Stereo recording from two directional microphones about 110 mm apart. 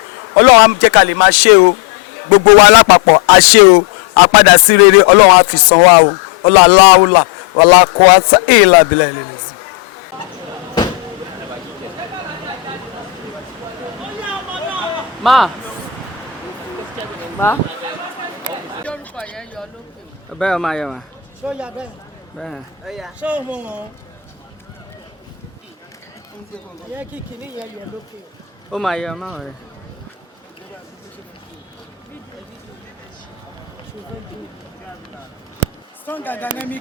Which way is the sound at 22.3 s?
5° left (ahead or behind).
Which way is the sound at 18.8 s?
10° left (ahead or behind).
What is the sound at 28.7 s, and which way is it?
Speech, 5° left (ahead or behind).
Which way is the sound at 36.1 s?
15° left (ahead or behind).